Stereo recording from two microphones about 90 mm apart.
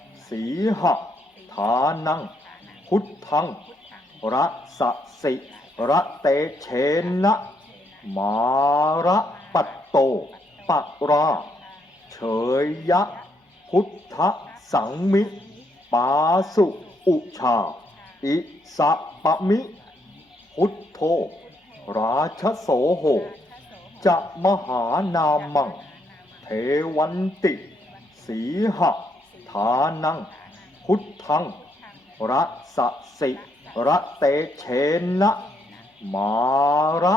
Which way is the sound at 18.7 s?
40° left (ahead or behind).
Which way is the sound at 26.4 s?
40° left (ahead or behind).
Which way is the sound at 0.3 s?
40° left (ahead or behind).